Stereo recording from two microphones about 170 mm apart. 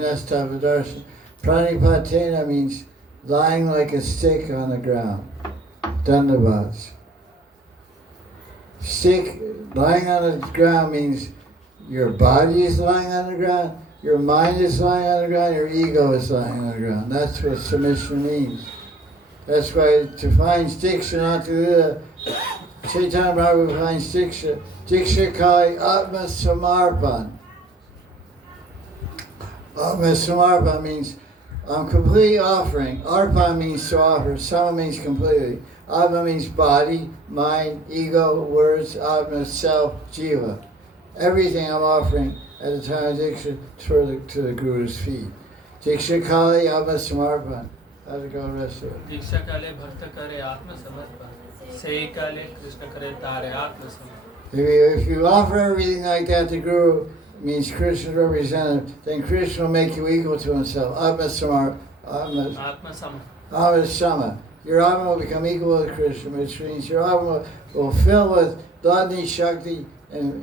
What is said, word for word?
Nastavadarshana. Pranipatena means lying like a stick on the ground. Dandavats. Stick, lying on the ground means your body is lying on the ground, your mind is lying on the ground, your ego is lying on the ground. That's what submission means. That's why to find Diksha, not to do that, Chaitanya Mahaprabhu finds Diksha. Diksha Kai Atma Samarpan. Atma Samarpan means I'm completely offering. Arpan means to offer. Sama means completely. Atma means body, mind, ego, words, Atma, self, Jiva. Everything I'm offering at the time of Diksha to the, to the Guru's feet. Diksha Kali Atma Samarpan. How's it go the rest of it? Diksha Kali Bhakta Kare Atma Samarpan. Se Kali Krishna Kare Tare Atma Samarpan. If you, if you offer everything like that to Guru, means Krishna's representative, then Krishna will make you equal to himself. Atma Samar, Atma, Atma Sama. Atma Sama. Your Atma will become equal to Krishna, which means your Atma will fill with Dadni Shakti and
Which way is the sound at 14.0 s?
50° right (ahead or behind).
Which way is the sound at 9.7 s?
50° right (ahead or behind).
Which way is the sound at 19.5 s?
50° right (ahead or behind).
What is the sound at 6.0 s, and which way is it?
Speech, 50° right (ahead or behind).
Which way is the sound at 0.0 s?
50° right (ahead or behind).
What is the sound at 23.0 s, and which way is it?
Speech, 50° right (ahead or behind).